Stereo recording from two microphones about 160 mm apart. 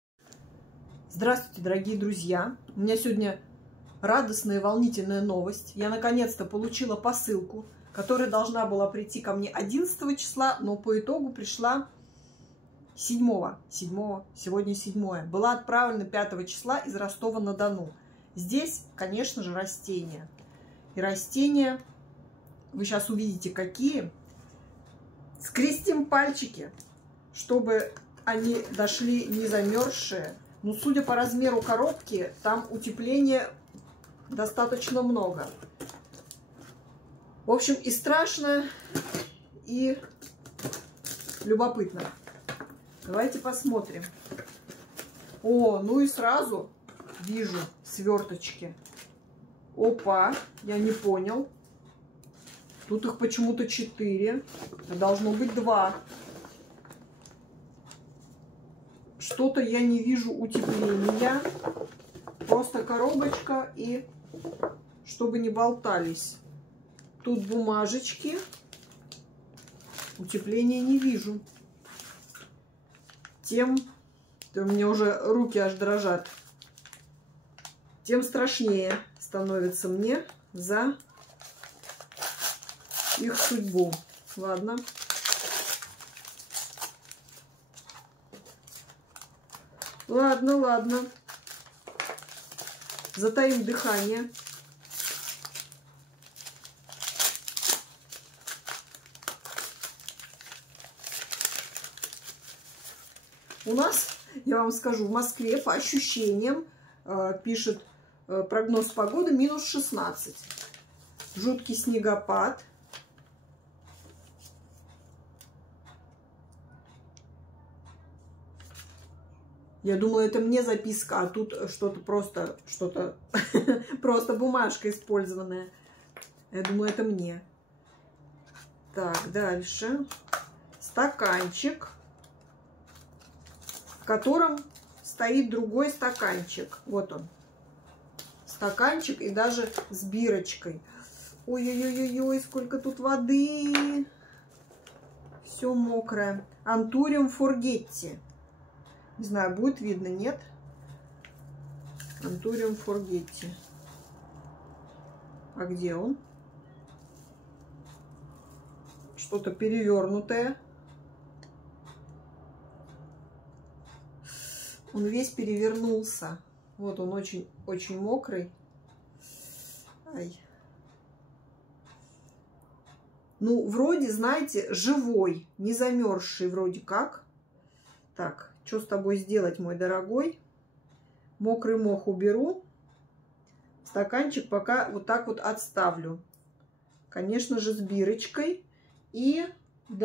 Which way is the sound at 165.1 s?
20° left (ahead or behind).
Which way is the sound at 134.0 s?
20° left (ahead or behind).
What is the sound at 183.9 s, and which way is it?
Speech, 10° left (ahead or behind).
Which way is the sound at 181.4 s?
10° left (ahead or behind).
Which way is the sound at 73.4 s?
15° left (ahead or behind).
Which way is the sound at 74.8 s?
20° left (ahead or behind).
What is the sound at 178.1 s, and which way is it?
Speech, 15° left (ahead or behind).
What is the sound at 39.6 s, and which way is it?
Speech, 20° left (ahead or behind).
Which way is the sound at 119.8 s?
20° left (ahead or behind).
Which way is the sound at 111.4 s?
20° left (ahead or behind).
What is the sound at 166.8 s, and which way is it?
Speech, 20° left (ahead or behind).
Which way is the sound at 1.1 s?
20° left (ahead or behind).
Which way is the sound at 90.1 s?
15° left (ahead or behind).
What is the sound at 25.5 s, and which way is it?
A woman's voice, 20° left (ahead or behind).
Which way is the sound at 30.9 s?
20° left (ahead or behind).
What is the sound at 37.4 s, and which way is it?
Speech, 20° left (ahead or behind).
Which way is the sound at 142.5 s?
15° left (ahead or behind).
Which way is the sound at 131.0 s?
15° left (ahead or behind).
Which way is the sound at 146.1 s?
15° left (ahead or behind).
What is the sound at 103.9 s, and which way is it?
Speech, 20° left (ahead or behind).